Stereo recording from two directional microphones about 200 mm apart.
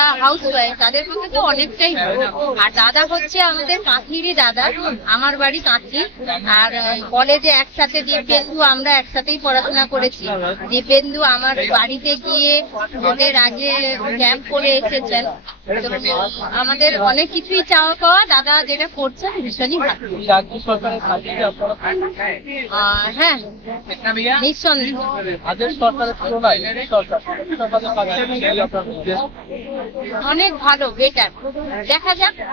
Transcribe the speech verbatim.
House wife তাদের মধ্যে তো অনেকটাই আর দাদা হচ্ছে আমাদের কাঁথিরই দাদা, আমার বাড়ি কাঁথি। আর কলেজে একসাথে দীপেন্দু আমরা একসাথেই পড়াশোনা করেছি। দীপেন্দু আমার বাড়িতে গিয়ে ওদের আগে ক্যাম্প করে এসেছেন। তো আমাদের অনেক কিছুই চাওয়া পাওয়া, দাদা যেটা করছেন ভীষণই ভালো। হ্যাঁ নিঃসন্দেহ অনেক ভালো, বেটার, দেখা যাক।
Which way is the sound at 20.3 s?
5° right (ahead or behind).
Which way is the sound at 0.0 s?
15° left (ahead or behind).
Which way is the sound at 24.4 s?
15° left (ahead or behind).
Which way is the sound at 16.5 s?
15° left (ahead or behind).